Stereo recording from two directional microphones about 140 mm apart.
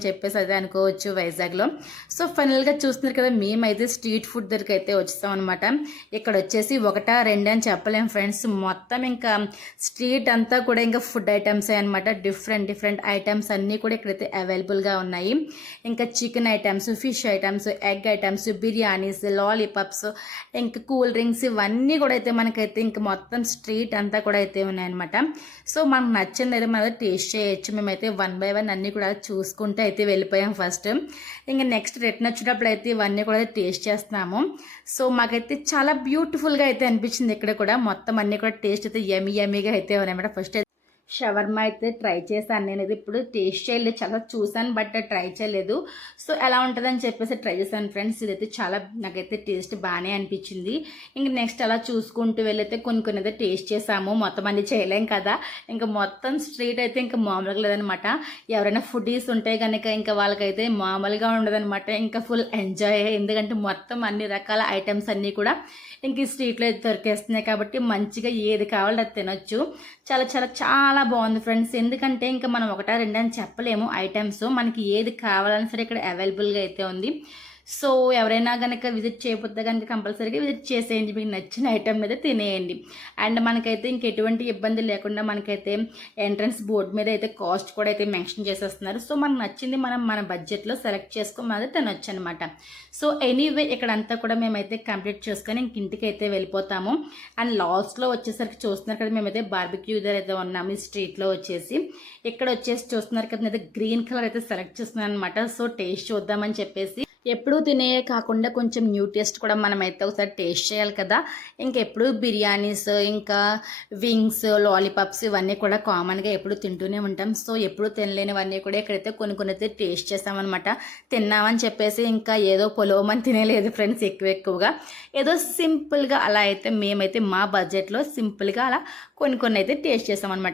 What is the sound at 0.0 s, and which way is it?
A woman's voice, 30° left (ahead or behind).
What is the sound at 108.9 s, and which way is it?
A woman's voice, 25° left (ahead or behind).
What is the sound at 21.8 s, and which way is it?
A woman's voice, 25° left (ahead or behind).